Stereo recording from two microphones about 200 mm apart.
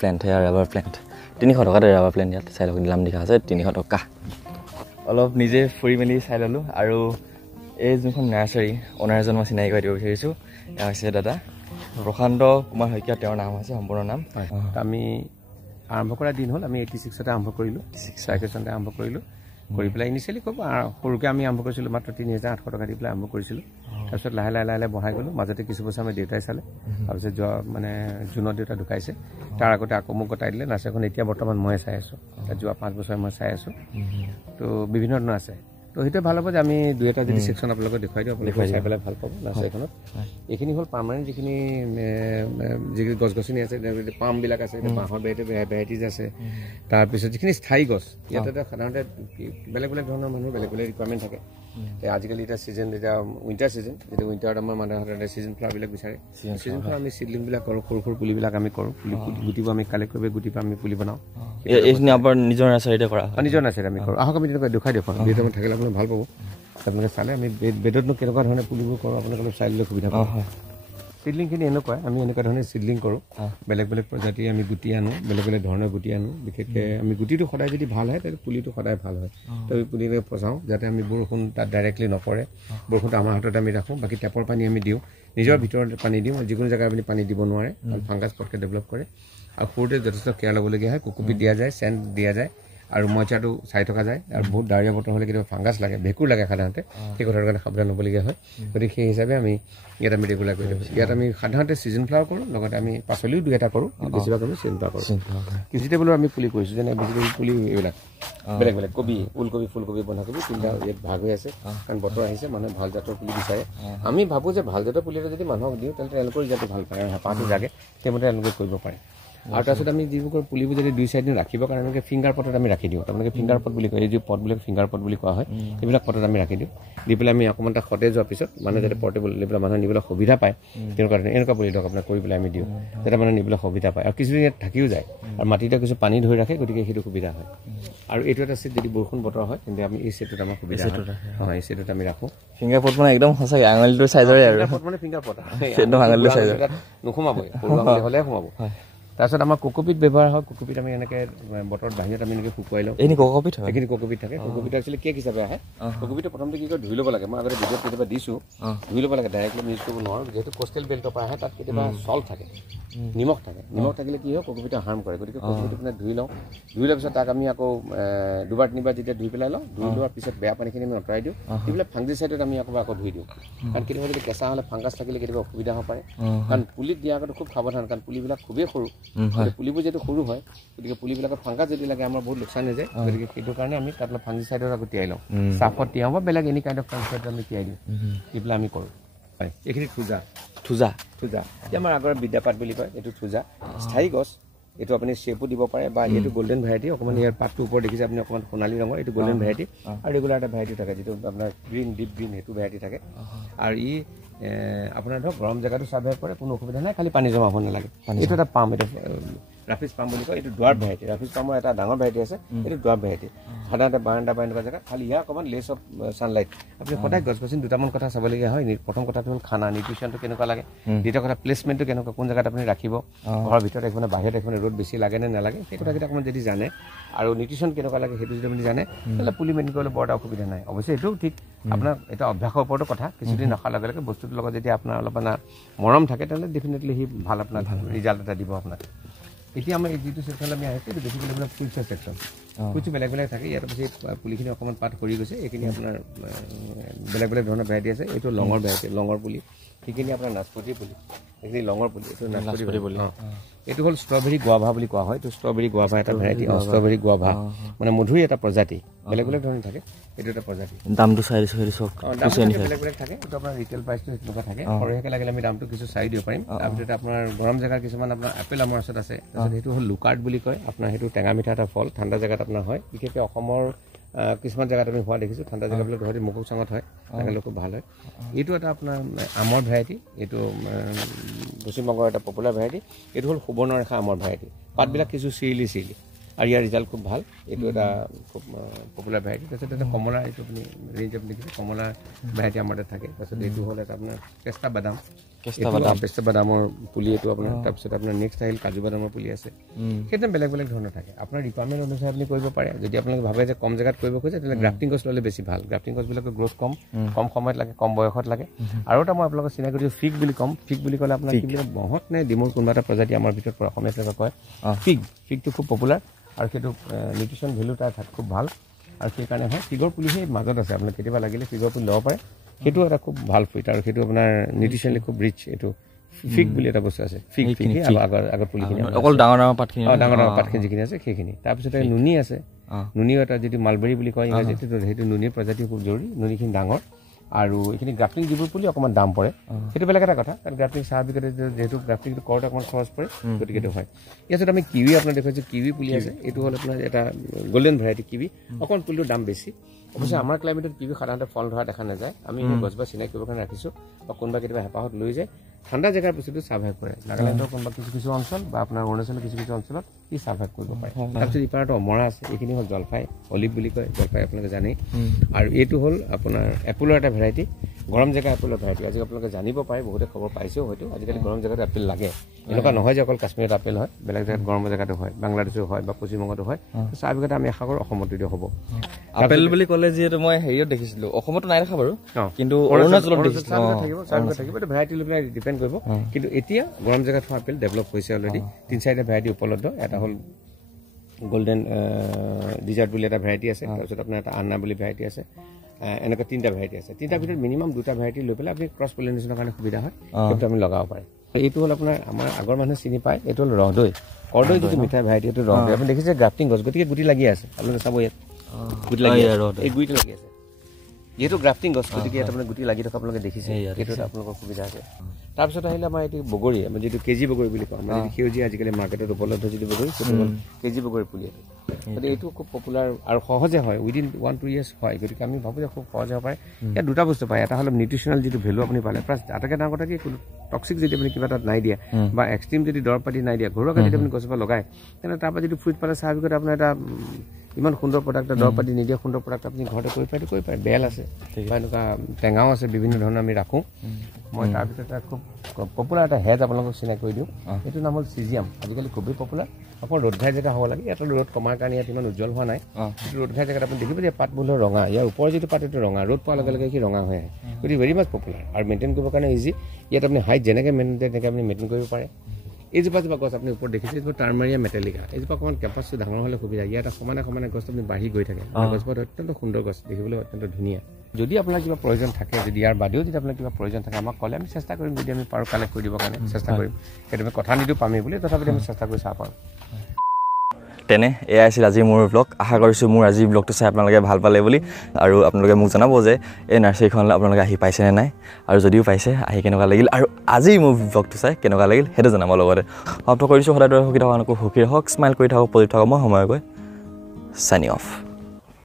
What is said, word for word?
Plant হয় rubber plant তিনিশ টকাতে ৰাবাৰ প্লেণ্ট ইয়াত চাই লওক নিলাম দেখা আছে তিনিশ টকা অলপ নিজে ফুৰি মেলি চাই ল'লোঁ আৰু এই যোনখন নাৰ্চাৰী অনাৰজন মই চিনাকি কৰি দিব বিচাৰিছোঁ এয়া হৈছে দাদা প্ৰশান্ত কুমাৰ শইকীয়া তেওঁৰ নাম হৈছে সম্পূৰ্ণ নাম আমি আৰম্ভ কৰা দিন হ'ল আমি এইটি ছিক্সতে আৰম্ভ কৰিলোঁ ছিক্স চনতে আৰম্ভ কৰিলোঁ কৰি পেলাই ইনিচিয়েলি ক'ব সৰুকৈ আমি আৰম্ভ কৰিছিলোঁ মাত্ৰ তিনি হাজাৰ আঠশ টকা দি পেলাই আৰম্ভ কৰিছিলোঁ তাৰপিছত লাহে লাহে লাহে লাহে বঢ়াই গ'লোঁ মাজতে কিছু বছৰ আমি দেউতাই চালে তাৰপিছত যোৱা মানে জুনত দেউতা ঢুকাইছে তাৰ আগতে আকৌ মোক গতাই দিলে নাৰ্চাৰীখন এতিয়া বৰ্তমান ময়ে চাই আছোঁ যোৱা পাঁচ বছৰ মই চাই আছোঁ তো বিভিন্ন ধৰণৰ আছে তো সেইটোৱে ভাল হ'ব যে আমি দুই এটা যদি ছেকশ্যন আপোনালোকক দেখুৱাই দিওঁ আপোনালোকে চাই পেলাই ভাল পাব নাৰ্চাৰীখনত এইখিনি হ'ল পাৰ্মানেণ্ট যিখিনি যিখিনি গছ গছনি আছে পামবিলাক আছে বাঁহৰ ভেৰাইটিজ আছে তাৰপিছত যিখিনি স্থায়ী গছ ইয়াতে সাধাৰণতে বেলেগ বেলেগ ধৰণৰ মানুহৰ বেলেগ বেলেগ ৰিকুৱাৰমেণ্ট থাকে আজিকালি এতিয়া ছিজন এতিয়া উইণ্টাৰ ছিজন যেতিয়া উইণ্টাৰত আমাৰ মানুহে সাধাৰণতে ছিজন ফ্লাৱাৰবিলাক বিচাৰে ছিজন ফ্লাৱাৰ আমি চিডলিংবিলাক কৰোঁ সৰু সৰু পুলিবিলাক আমি কৰোঁ পুলি গুটিবোৰ আমি কালেক্ট কৰি গুটিৰ পৰা আমি পুলি বনাওঁ এইখিনি আপোনাৰ নিজৰ নাৰ্চাৰীতে কৰা নিজৰ নাৰ্চাৰী আমি কৰোঁ আহক আমি তেনেকুৱা দেখুৱাই দেখুৱাওঁ যিহেতু আমি থাকিলে আপোনালোকে ভাল পাব আপোনালোকে চালে আমি বেডতনো কেনেকুৱা ধৰণে পুলিবোৰ কৰোঁ আপোনালোকে অলপ চাই ল'লে সুবিধা পাব চিডলিংখিনি এনেকুৱা আমি এনেকুৱা ধৰণে চিডলিং কৰোঁ বেলেগ বেলেগ প্ৰজাতিৰ আমি গুটি আনো বেলেগ বেলেগ ধৰণৰ গুটি আনো বিশেষকৈ আমি গুটিটো সদায় যদি ভাল হয় তেতিয়া পুলিটো সদায় ভাল হয় তো আমি পুলিলৈ পচাওঁ যাতে আমি বৰষুণ তাত ডাইৰেক্টলি নপৰে বৰষুণটো আমাৰ হাতত আমি ৰাখোঁ বাকী টেপৰ পানী আমি দিওঁ নিজৰ ভিতৰত পানী দিওঁ যিকোনো জেগাত আপুনি পানী দিব নোৱাৰে ফাংগাছ পটকৈ ডেভেলপ কৰে আৰু সৰুতে যথেষ্ট কেয়াৰ ল'বলগীয়া হয় কুকুপি দিয়া যায় চেণ্ট দিয়া যায় আৰু মইচাটো চাই থকা যায় আৰু বহুত ডাৱৰীয়া বতৰ হ'লে কেতিয়াবা ফাংগাছ লাগে ভেঁকুৰ লাগে সাধাৰণতে সেই কথাৰ কাৰণে সাৱধান হ'বলগীয়া হয় গতিকে সেই হিচাপে আমি ইয়াত আমি ৰেগুলাৰ কৰি দিওঁ ইয়াত আমি সাধাৰণতে ছিজন ফ্লাৱাৰ কৰোঁ লগতে আমি পাচলিও দুই এটা কৰোঁ বেছিভাগ আমি ছিজন ফ্লাৱাৰ কৰোঁ ভেজিটেবলৰ আমি পুলি কৰিছোঁ যেনে ভেজিটেবল পুলি এইবিলাক বেলেগ বেলেগ কবি ওলকবি ফুলকবি বন্ধাকবি তিনিটা ইয়াত ভাগ হৈ আছে কাৰণ বতৰ আহিছে মানুহে ভাল জাতৰ পুলি বিচাৰে আমি ভাবোঁ যে ভাল জাতৰ পুলি এটা যদি মানুহক দিওঁ তেন্তে তেওঁলোকৰ ৰিজাল্টটো ভাল পায় আৰু হেঁপাহটো জাগে সেইমতে তেওঁলোকে কৰিব পাৰে আৰু তাৰপিছত আমি যিবোৰ পুলিবোৰ যদি দুই চাৰিদিন ৰাখিবৰ কাৰণে এনেকৈ ফিংগাৰ পটত আমি ৰাখি দিওঁ আপোনালোকে ফিংগাৰ পট বুলি কয় এই যি পটবিলাক ফিংগাৰ পট বুলি কোৱা হয় সেইবিলাক পটত আমি ৰাখি দিওঁ দি পেলাই আমি অকণমান তাত সতেজ যোৱাৰ পিছত মানুহে যাতে পৰ্টেবল লৈ পেলাই মানুহে নিবলৈ সুবিধা পায় তেনেকুৱা ধৰণে এনেকুৱা পুলি ধৰক আপোনাক কৰি পেলাই আমি দিওঁ যাতে মানুহে নিবলৈ সুবিধা পায় আৰু কিছুদিন ইয়াত থাকিও যায় আৰু মাটিতে কিছু পানী ধৰি ৰাখে গতিকে সেইটো সুবিধা হয় আৰু এইটো এটা ছেট যদি বৰষুণ বতৰ হয় তেন্তে আমি এই ছেটটোত আমাৰ সুবিধা হয় এই ছেটটোত আমি ৰাখোঁ ফিংগাৰ পট মানে একদম সঁচাকৈ আঙুলিটোৰ চাইজৰে আৰু পট মানে ফিংগাৰ পট একদম আঙুলিটোৰ চাইজৰ নোসোমাবই সৰু আঙুলি হ'লে সোমাব তাৰপিছত আমাৰ কোকোপিট ব্যৱহাৰ হয় কোকোপিট আমি এনেকৈ বতৰত বাহিৰত আমি এনেকৈ শুকুৱাই লওঁ এইখিনি কোকোপিট হয় এইখিনি কোকোপিট থাকে কোকোপিট একচুৱেলি কেক হিচাপে আহে কোকোপিটটো প্ৰথমতে কি কয় ধুই ল'ব লাগে মই আগতে ভিডিঅ'ত কেতিয়াবা দিছোঁ ধুই ল'ব লাগে ডাইৰেক্টলি ইউজ কৰিব নোৱাৰোঁ যিহেতু কোষ্টেল বেল্টৰ পৰা আহে তাত কেতিয়াবা চল্ট থাকে নিমখ থাকে নিমখ থাকিলে কি হয় কোকোপিটে হাৰ্ম কৰে গতিকে কোকোপিট মানে ধুই লওঁ ধুই লোৱাৰ পিছত তাক আমি আকৌ দুবাৰ তিনিবাৰ যেতিয়া ধুই পেলাই লওঁ ধুই লোৱাৰ পিছত বেয়া পানীখিনি আমি আঁতৰাই দিওঁ সেইবিলাক ফাংগিচাইডত আমি আকৌ আকৌ ধুই দিওঁ কাৰণ কেতিয়াবা যদি কেঁচা হ'লে ফাংগাছ থাকিলে কেতিয়াবা অসুবিধা হ'ব পাৰে কাৰণ পুলিত দিয়াৰ আগতে খুব সাৱধান কাৰণ পুলিবিলাক খুবেই সৰু পুলিবোৰ যিহেতু সৰু হয় গতিকে পুলিবিলাকত ফাংগাছ যদি লাগে আমাৰ বহুত লোকচান হৈ যায় গতিকে সেইটো কাৰণে আমি তাত অলপ ফাংগিচাইডত আকৌ তিয়াই লওঁ চাফত তিয়াওঁ বা বেলেগ এনি কাইণ্ড অফ ফাংগিচাইডত আমি তিয়াই দিওঁ দি পেলাই আমি কৰোঁ হয় এইখিনি থোজা থোজা থোজা এতিয়া আমাৰ আগৰ বিদ্যাপাত বুলি কয় এইটো থোজা স্থায়ী গছ এইটো আপুনি শ্বেপো দিব পাৰে বা এইটো গল্ডেন ভেৰাইটি অকণমান ইয়াৰ পাতটোৰ ওপৰত দেখিছে আপুনি অকণমান সোণালী ৰঙৰ এইটো গল্ডেন ভেৰাইটি আৰু ৰেগুলাৰ এটা ভেৰাইটি থাকে যিটো আপোনাৰ গ্ৰীণ ডিপ গ্ৰীণ সেইটো ভেৰাইটি থাকে আৰু ই আপোনাৰ ধৰক গৰম জেগাটো ছাৰ্ভাইভ কৰে কোনো অসুবিধা নাই খালি পানী জমা হ'ব নালাগে এইটো এটা পাম এইটো ৰাফিজ পাম বুলি কয় এইটো ডুৱাৰ্ফ ভেৰাইটি ৰাফিজ পামৰ এটা ডাঙৰ ভেৰাইটি আছে এইটো ডুৱাৰ্ফ ভেৰাইটি সাধাৰণতে বাৰাণ্ডা বা এনেকুৱা জেগা খালি ইয়াৰ অকণমান লেছ অফ ছানলাইট আপুনি সদায় গছ গছনি দুটামান কথা চাবলগীয়া হয় প্ৰথম কথাটো হ'ল খানা নিউট্ৰিশ্যনটো কেনেকুৱা লাগে দ্বিতীয় কথা প্লেচমেণ্টটো কেনেকুৱা কোন জেগাত আপুনি ৰাখিব ঘৰৰ ভিতৰত এখনে বাহিৰত এখনে ৰ'দ বেছি লাগে নে নালাগে সেই কথাকেইটা অকণমান যদি জানে আৰু নিউট্ৰিশ্যন কেনেকুৱা লাগে সেইটো যদি আপুনি জানে তেতিয়াহ'লে পুলি মেইনটেইন কৰিবলৈ বৰ এটা অসুবিধা নাই অৱশ্যে এইটোও ঠিক আপোনাৰ এটা অভ্যাসৰ ওপৰতো কথা কিছুদিন ৰখাৰ লগে লগে বস্তুটোৰ লগত যদি আপোনাৰ অলপমান মৰম থাকে তেতিয়াহ'লে ডেফিনেটলি সি ভাল আপোনাক ৰিজাল্ট এটা দিব আপোনাক এতিয়া আমাৰ যিটো ছেকশ্যন আমি আহিছোঁ এইটো বেছিকেলি আপোনাৰ ফ্ৰুটছৰ ছেকশ্যন ফ্ৰুটছো বেলেগ বেলেগ থাকে ইয়াত বেছি পুলিখিনি অকণমান পাত সৰি গৈছে এইখিনি আপোনাৰ বেলেগ বেলেগ ধৰণৰ ভেৰাইটি আছে এইটো লঙৰ ভেৰাইটি লঙৰ পুলি সেইখিনি আপোনাৰ নাচপতি পুলি এই লঙৰ পুলি এইটো নাচপতি পুলি এইটো হল ষ্ট্ৰবেৰী গুৱাভা বুলি কোৱা হয় তো ষ্ট্ৰবেৰী গুৱাভা এটা ভ্যাৰাইটি ষ্ট্ৰবেৰী গুৱাভা মানে মধুৰি এটা প্ৰজাতি বেলেগ বেলেগ ধৰণৰ থাকে এইটো এটা প্ৰজাতি দামটো চাৰিশ চাৰিশ কুচনি বেলেগ বেলেগ থাকে এটা আপোনাৰ ৰিটেল প্ৰাইসটো হিচাপত থাকে আৰু হেকে লাগিলে আমি দামটো কিছু চাই দিব পাৰিম আপডেট আপোনাৰ গৰম জায়গা কিছুমান আপোনাৰ আপেল আমাৰ ওচৰত আছে তাৰপিছত এইটো হল লুকাৰ্ড বুলি কয় আপোনাৰ হেতু টেঙা মিঠা এটা ফল ঠাণ্ডা জায়গাত আপোনাৰ হয় বিশেষকৈ অসমৰ কিছুমান জায়গাত আমি হোৱা দেখিছো ঠাণ্ডা জায়গাবিলাক ধৰি মুকুক চাঙত হয় তাকে খুব ভাল হয় এইটো এটা আপোনাৰ আমৰ ভ্যাৰাইটি এইটো পশ্চিমবংগৰ এটা পপুলাৰ ভ্যাৰাইটি এইটো হল সুবৰ্ণৰেখা আমৰ ভ্যাৰাইটি পাতবিলাক কিছু চিৰিলি চিৰিলি আৰু ইয়াৰ ৰিজাল্ট খুব ভাল এইটো এটা খুব পপুলাৰ ভ্যাৰাইটি তাৰপিছত এটা কমলা এইটো আপুনি ৰেঞ্জ আপুনি দেখিছে কমলা ভ্যাৰাইটি আমাৰ তাত থাকে তাৰপিছত এইটো হল এটা আপোনাৰ কেষ্টা বাদাম কেষ্টা বাদাম কেষ্টা বাদামৰ পুলি এইটো আপোনাৰ তাৰপিছত আপোনাৰ নেক্সট আহিল কাজু বাদামৰ পুলি আছে সেইটো বেলেগ বেলেগ ধৰণৰ থাকে আপোনাৰ ৰিকুৱাৰমেণ্ট অনুসাৰে আপুনি কৰিব পাৰে যদি আপোনালোকে ভাবে যে কম জায়গাত কৰিব খোজে তেতিয়াহ'লে গ্ৰাফটিং গছ ল'লে বেছি ভাল গ্ৰাফটিং গছবিলাকৰ গ্ৰোথ কম কম সময়ত লাগে কম বয়সত লাগে আৰু এটা মই আপোনালোকক চিনাকি কৰিছোঁ ফিগ বুলি কম ফিগ বুলি ক'লে আপোনাৰ কি বুলি বহত নে ডিমৰ কোনোবা এটা প্ৰজাতি আমাৰ ভিতৰত পৰা অসমীয়া হিচাপে কয় ফিগ ফিগটো খুব পপুলাৰ আৰু সেইটো নিউট্ৰিশ্যন ভেলু তাৰ খুব ভাল আৰু সেইকাৰণে হয় ফিগৰ পুলি সেই মাজত আছে আপোনাৰ কেতিয়াবা লাগিলে ফিগৰ পুলি ল'ব পাৰে সেইটো এটা খুব ভাল ফ্ৰুইট আৰু সেইটো আপোনাৰ নিউট্ৰিশ্যনলি খুব ৰিচ এইটো ফিগ বুলি এটা বস্তু আছে ফিগ ফিগ আগৰ আগৰ পুলিখিনি অকল ডাঙৰ ডাঙৰ পাতখিনি ডাঙৰ ডাঙৰ পাতখিনি যিখিনি আছে সেইখিনি তাৰপিছত নুনি আছে নুনিও এটা যিটো মালবেৰী বুলি কয় ইংৰাজীত সেইটো নুনিৰ প্ৰজাতি খুব জৰুৰী নুনিখিনি ডাঙৰ আৰু এইখিনি গ্ৰাফটিং যিবোৰ পুলি অকণমান দাম পৰে সেইটো বেলেগ এটা কথা কাৰণ গ্ৰাফটিং স্বাভাৱিকতে যিহেতু গ্ৰাফটিংটো কৰোঁতে অকণমান খৰচ পৰে গতিকে এইটো হয় ইয়াত আমি কিৱি আপোনাৰ দেখুৱাইছোঁ কিৱি পুলি আছে এইটো হ'ল আপোনাৰ এটা গল্ডেন ভেৰাইটি কিৱি অকণমান পুলিটোৰ দাম বেছি অৱশ্যে আমাৰ ক্লাইমেটত কিৱি সাধাৰণতে ফল ধৰা দেখা নাযায় আমি গছবা চিনাকি কৰিবৰ কাৰণে ৰাখিছোঁ বা কোনোবা কেতিয়াবা হেঁপাহত লৈ যায় ঠাণ্ডা জেগাৰ পিছতো ছাৰ্ভাইভ কৰে নাগালেণ্ডৰ কোনোবা কিছু কিছু অঞ্চল বা আপোনাৰ অৰুণাচলৰ কিছু কিছু অঞ্চলত ই ছাৰ্ভাইভ কৰিব পাৰে তাৰপিছত ইপাৰতো অমৰা আছে এইখিনি হ'ল জলফাই অলিভ বুলি কয় জলফাই আপোনালোকে জানেই আৰু এইটো হ'ল আপোনাৰ এপলৰ এটা ভেৰাইটি গৰম জেগা এপলৰ ভেৰাইটি আজি আপোনালোকে জানিব পাৰে বহুতে খবৰ পাইছেও হয়তো আজিকালি গৰম জেগাত এপল লাগে এনেকুৱা নহয় যে অকল কাশ্মীৰত আপেল হয় বেলেগ জেগাত গৰম জেগাতো হয় বাংলাদেশো হয় বা পশ্চিমবংগতো হয় স্বাভাৱিকতে আমি আশা কৰোঁ অসমতো দিও হ'ব আপেল বুলি ক'লে যিহেতু মই হেৰিয়ত দেখিছিলোঁ অসমতো নাই দেখা বাৰু কিন্তু অৰুণাচলত দেখিছিলোঁ থাকিব স্বাভাৱিক থাকিব এইটো ভেৰাইটি লৈ পেলাই ডিপেণ্ড কৰিব কিন্তু এতিয়া গৰম জেগাত হোৱা আপেল ডেভেলপ হৈছে অলৰেডি তিনি চাৰিটা ভেৰাইটি উপলব্ধ এটা হ'ল গোল্ডেন ডিজাৰ্ট বুলি এটা ভেৰাইটি আছে তাৰপিছত আপোনাৰ এটা আন্না বুলি ভেৰাইটি আছে এনেকুৱা তিনিটা ভেৰাইটি আছে তিনিটাৰ ভিতৰত মিনিমাম দুটা ভেৰাইটি লৈ পেলাই আপুনি ক্ৰছ পলিনেশ্যনৰ কাৰণে সুবিধা হয় সেইটো আমি লগাব পাৰে এইটো হ'ল আপোনাৰ আমাৰ আগৰ মানুহে চিনি পায় এইটো হ'ল ৰহদৈ কৰদৈ যিটো মিঠাই ভেৰাইটি এইটো ৰহদৈ আপুনি দেখিছে গ্ৰাফটিং গছ গতিকে গুটি লাগি আছে আপোনালোকে চাব ইয়াত গুটি লাগি এই গুটি লাগি আছে যেহেতু গ্ৰাফটিং গছ গতিকে ইয়াত আপোনাৰ গুটি লাগি থকা আপোনালোকে দেখিছে সেইটো আপোনালোকৰ সুবিধা আছে তাৰপিছত আহিলে আমাৰ এইটো বগৰী আমি যিটো কেজি বগৰী বুলি কওঁ মানে সেউজীয়া আজিকালি মাৰ্কেটত উপলব্ধ যিটো বগৰী সেইটো হ'ল কেজি বগৰী পুলি এইটো গতিকে এইটো খুব পপুলাৰ আৰু সহজে হয় উইদিন ওৱান টু ইয়াৰ্ছ হয় গতিকে আমি ভাবোঁ যে খুব সহজে হ'ব পাৰে ইয়াত দুটা বস্তু পায় এটা হ'ল নিউট্ৰিশ্যনেল যিটো ভেলু আপুনি পালে প্লাছ আটাইতকৈ ডাঙৰ কথা কি কোনো টক্সিক যদি আপুনি কিবা তাত নাই দিয়া বা এক্সট্ৰিম যদি দৰৱ পাতি নাই দিয়া ঘৰুৱাকৈ যদি আপুনি গছজোপা লগায় তেনেহ'লে তাৰপৰা যদি ফ্ৰুইট পালে স্বাভাৱিকতে আপোনাৰ এটা ইমান সুন্দৰ প্ৰডাক্ট দৰৱ পাতি নিদিয়া সুন্দৰ প্ৰডাক্ট আপুনি ঘৰতে কৰি পাৰে কৰি পাৰে বেল আছে বা এনেকুৱা টেঙাও আছে বিভিন্ন ধৰণৰ আমি ৰাখোঁ মই তাৰ ভিতৰত এটা খুব পপুলাৰ এটা হেজ আপোনালোকক চিনাকি কৰি দিওঁ এইটো নাম হ'ল চিজিয়াম আজিকালি খুবেই পপুলাৰ অকল ৰ'দ ঘাই জেগা হ'ব লাগে ইয়াত ৰ'দ কমাৰ কাৰণে ইয়াত ইমান উজ্জ্বল হোৱা নাই ৰ'দ ঘাই জেগাত আপুনি দেখিব যে পাতবোৰ ৰঙা ইয়াৰ ওপৰৰ যিটো পাত এইটো ৰঙা ৰ'দ পোৱাৰ লগে লগে সি ৰঙা হৈ আহে গতিকে ভেৰি মাছ পপুলাৰ আৰু মেইনটেইন কৰিবৰ কাৰণে ইজি ইয়াত আপুনি হাইট যেনেকৈ মেইনটেইন তেনেকৈ আপুনি মেইনটেইন কৰিব পাৰে এইজোপা জোপা গছ আপুনি ওপৰত দেখিছে এইজোপা টাৰ্মাৰিয়া মেটেলিকা এইজোপা অকণমান কেম্পাছটো ডাঙৰ হ'লে সুবিধা ইয়াত সমানে সমানে গছ আপুনি বাঢ়ি গৈ থাকে গছজোপা অত্যন্ত সুন্দৰ গছ দেখিবলৈ অত্যন্ত ধুনীয়া যদি আপোনাৰ কিবা প্ৰয়োজন থাকে যদি ইয়াৰ বাদেও যদি আপোনাৰ কিবা প্ৰয়োজন থাকে আমাক ক'লে আমি চেষ্টা কৰিম যদি আমি পাৰোঁ কালেক্ট কৰি দিবৰ কাৰণে চেষ্টা কৰিম সেইটো আমি কথা নিদিওঁ পামেই বুলি তথাপিতো আমি চেষ্টা কৰি চাব পাৰোঁ তেনে এয়া আছিল আজি মোৰ ব্লগ আশা কৰিছোঁ মোৰ আজি ব্লগটো চাই আপোনালোকে ভাল পালে বুলি আৰু আপোনালোকে মোক জনাব যে এই নাৰ্চাৰীখনলৈ আপোনালোকে আহি পাইছেনে নাই আৰু যদিও পাইছে আহি কেনেকুৱা লাগিল আৰু আজি মোৰ ব্লগটো চাই কেনেকুৱা লাগিল সেইটো জনাব লগতে সমাপ্ত কৰিছোঁ সদায় দৰে সুখী থকা সুখী হওক স্মাইল কৰি থাকক পজিটিভ থাকক মই সময়কৈ চাইনিং অফ।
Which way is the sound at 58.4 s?
15° right (ahead or behind).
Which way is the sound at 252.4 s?
10° right (ahead or behind).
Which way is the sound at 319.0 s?
25° left (ahead or behind).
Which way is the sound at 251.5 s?
45° right (ahead or behind).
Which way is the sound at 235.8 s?
5° right (ahead or behind).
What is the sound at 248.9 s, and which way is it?
Speech, 40° right (ahead or behind).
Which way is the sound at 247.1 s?
60° right (ahead or behind).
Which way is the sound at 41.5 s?
60° right (ahead or behind).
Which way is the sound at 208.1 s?
20° right (ahead or behind).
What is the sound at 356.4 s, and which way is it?
Speech, 50° left (ahead or behind).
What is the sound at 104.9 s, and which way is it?
Speech, 20° right (ahead or behind).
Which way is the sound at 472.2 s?
15° left (ahead or behind).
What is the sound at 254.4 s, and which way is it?
Speech, 30° right (ahead or behind).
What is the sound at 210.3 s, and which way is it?
Speech, 40° right (ahead or behind).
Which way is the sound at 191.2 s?
40° right (ahead or behind).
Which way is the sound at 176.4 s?
25° right (ahead or behind).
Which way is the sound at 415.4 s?
25° left (ahead or behind).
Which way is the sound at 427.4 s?
5° left (ahead or behind).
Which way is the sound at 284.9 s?
35° right (ahead or behind).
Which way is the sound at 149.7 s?
25° right (ahead or behind).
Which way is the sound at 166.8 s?
20° right (ahead or behind).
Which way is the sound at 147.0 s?
25° left (ahead or behind).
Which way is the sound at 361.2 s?
55° left (ahead or behind).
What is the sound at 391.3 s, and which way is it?
Speech, 40° left (ahead or behind).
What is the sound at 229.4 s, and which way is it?
Speech, 5° right (ahead or behind).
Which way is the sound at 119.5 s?
30° left (ahead or behind).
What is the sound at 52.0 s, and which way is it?
Speech, 40° right (ahead or behind).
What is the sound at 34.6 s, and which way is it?
A man's voice, 5° left (ahead or behind).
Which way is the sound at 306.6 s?
40° right (ahead or behind).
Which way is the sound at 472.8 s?
25° left (ahead or behind).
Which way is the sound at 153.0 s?
15° right (ahead or behind).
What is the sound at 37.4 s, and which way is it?
Speech, 55° right (ahead or behind).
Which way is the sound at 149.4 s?
5° right (ahead or behind).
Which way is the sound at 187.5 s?
15° right (ahead or behind).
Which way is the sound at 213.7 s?
30° right (ahead or behind).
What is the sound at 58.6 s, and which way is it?
Speech, centre (ahead or behind).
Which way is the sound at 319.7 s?
45° left (ahead or behind).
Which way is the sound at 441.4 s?
50° left (ahead or behind).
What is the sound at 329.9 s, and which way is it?
Speech, 50° left (ahead or behind).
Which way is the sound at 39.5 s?
30° right (ahead or behind).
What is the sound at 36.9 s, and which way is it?
Speech, 25° right (ahead or behind).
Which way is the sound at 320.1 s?
30° left (ahead or behind).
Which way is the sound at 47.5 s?
50° right (ahead or behind).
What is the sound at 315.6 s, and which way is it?
Speech, 30° left (ahead or behind).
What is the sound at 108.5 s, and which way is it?
Speech, 30° right (ahead or behind).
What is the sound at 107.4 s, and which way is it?
Speech, 50° right (ahead or behind).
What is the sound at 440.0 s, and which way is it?
Speech, 50° left (ahead or behind).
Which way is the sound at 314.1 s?
35° left (ahead or behind).